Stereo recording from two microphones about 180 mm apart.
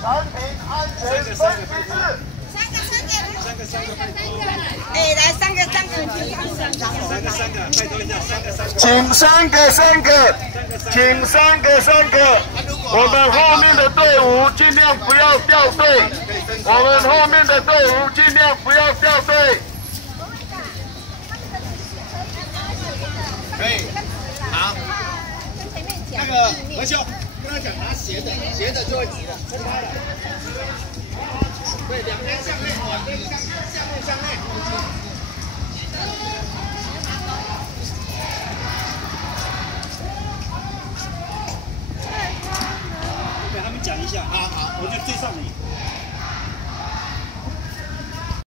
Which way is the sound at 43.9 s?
45° left (ahead or behind).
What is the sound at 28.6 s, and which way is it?
Speech, 65° left (ahead or behind).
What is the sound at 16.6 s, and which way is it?
Speech, 30° left (ahead or behind).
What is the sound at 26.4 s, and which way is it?
Speech, 45° left (ahead or behind).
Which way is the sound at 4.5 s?
65° left (ahead or behind).